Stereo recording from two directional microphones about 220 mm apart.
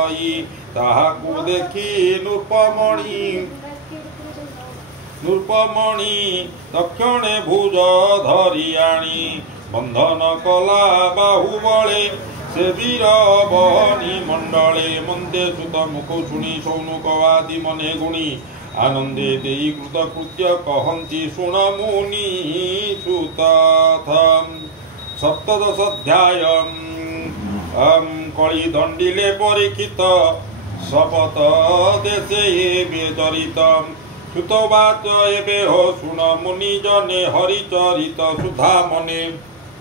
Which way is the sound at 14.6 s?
40° right (ahead or behind).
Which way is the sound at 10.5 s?
40° right (ahead or behind).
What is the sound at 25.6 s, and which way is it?
Music, 40° right (ahead or behind).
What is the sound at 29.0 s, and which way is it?
Mantra, 45° right (ahead or behind).